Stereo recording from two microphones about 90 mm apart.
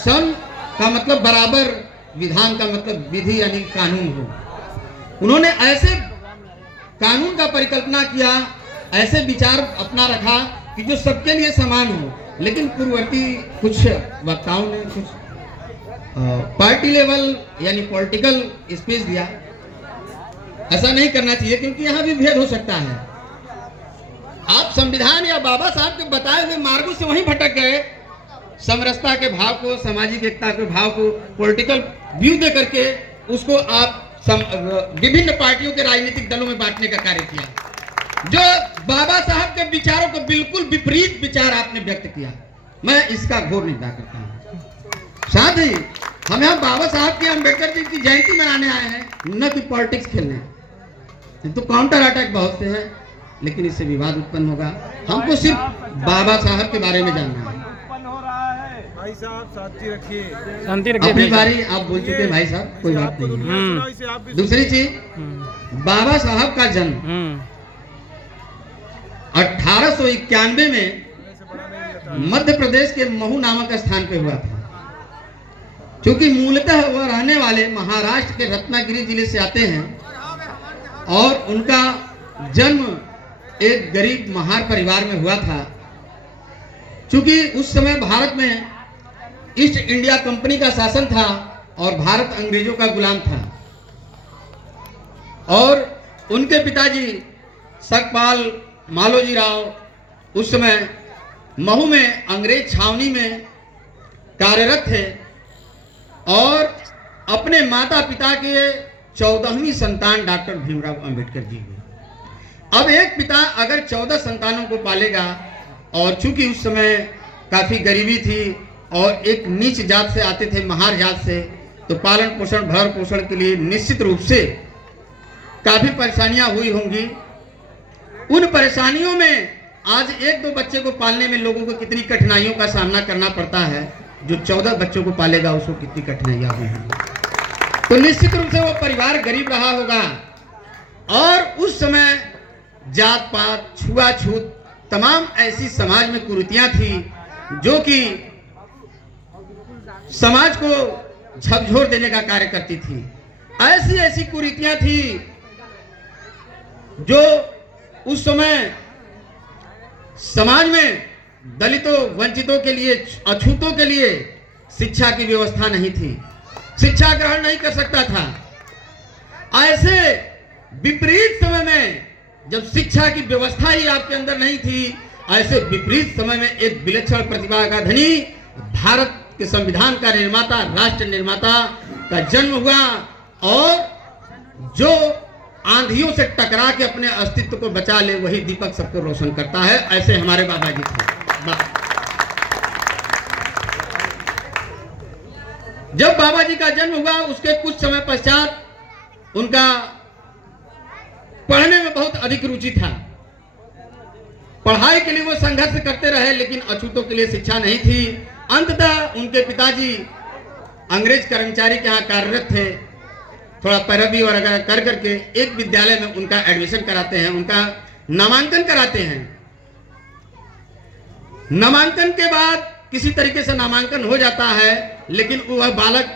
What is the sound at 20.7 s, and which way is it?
A man's voice, 85° left.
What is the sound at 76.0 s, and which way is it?
A man's voice, 40° left (ahead or behind).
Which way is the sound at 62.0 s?
25° left (ahead or behind).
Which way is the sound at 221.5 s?
25° left (ahead or behind).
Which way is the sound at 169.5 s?
25° left (ahead or behind).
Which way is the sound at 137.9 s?
25° left (ahead or behind).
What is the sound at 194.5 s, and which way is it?
Clapping, 15° right (ahead or behind).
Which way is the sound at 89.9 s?
50° left (ahead or behind).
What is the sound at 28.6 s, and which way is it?
A man's voice, centre (ahead or behind).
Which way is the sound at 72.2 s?
40° left (ahead or behind).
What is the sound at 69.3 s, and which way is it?
A man's voice, 40° left (ahead or behind).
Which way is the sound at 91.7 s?
40° left (ahead or behind).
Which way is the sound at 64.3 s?
40° left (ahead or behind).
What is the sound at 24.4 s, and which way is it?
A woman's voice, 15° right (ahead or behind).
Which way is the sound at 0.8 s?
30° left (ahead or behind).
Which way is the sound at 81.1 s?
40° left (ahead or behind).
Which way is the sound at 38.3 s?
55° left (ahead or behind).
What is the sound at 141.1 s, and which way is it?
A man's voice, 30° left (ahead or behind).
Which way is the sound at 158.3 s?
20° left (ahead or behind).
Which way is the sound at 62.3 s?
40° left (ahead or behind).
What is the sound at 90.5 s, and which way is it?
Speech, 45° left (ahead or behind).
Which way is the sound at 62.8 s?
25° left (ahead or behind).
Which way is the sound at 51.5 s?
45° left (ahead or behind).